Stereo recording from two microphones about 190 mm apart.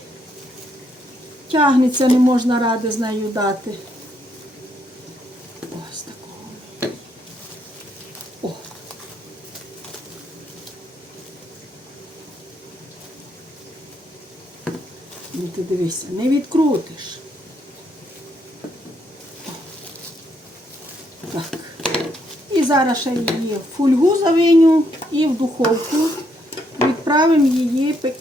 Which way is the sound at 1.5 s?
25° right (ahead or behind).